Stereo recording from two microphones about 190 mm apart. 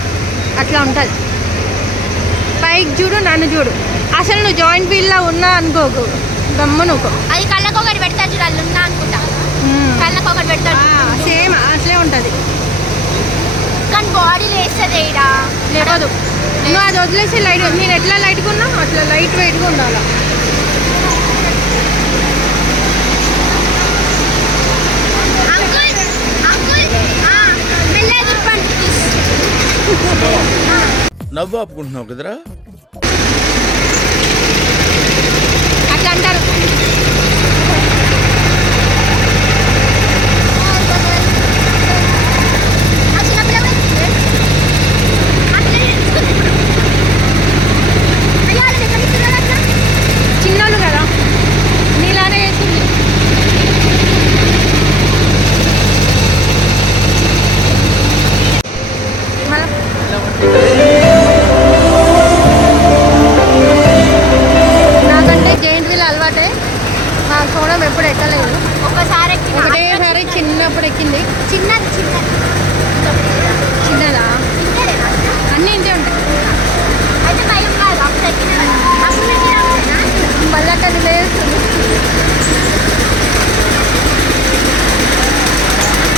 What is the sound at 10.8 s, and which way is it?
Speech, 50° left (ahead or behind).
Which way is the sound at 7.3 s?
Centre (ahead or behind).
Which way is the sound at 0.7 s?
10° right (ahead or behind).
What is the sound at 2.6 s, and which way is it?
Speech, 10° right (ahead or behind).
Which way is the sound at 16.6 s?
5° left (ahead or behind).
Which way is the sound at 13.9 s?
10° left (ahead or behind).